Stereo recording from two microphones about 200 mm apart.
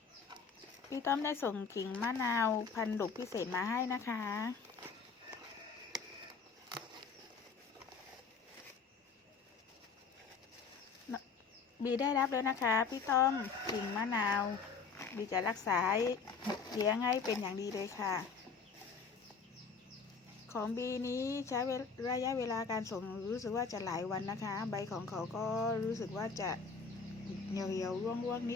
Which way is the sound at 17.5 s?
15° left (ahead or behind).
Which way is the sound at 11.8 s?
10° right (ahead or behind).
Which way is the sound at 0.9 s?
15° left (ahead or behind).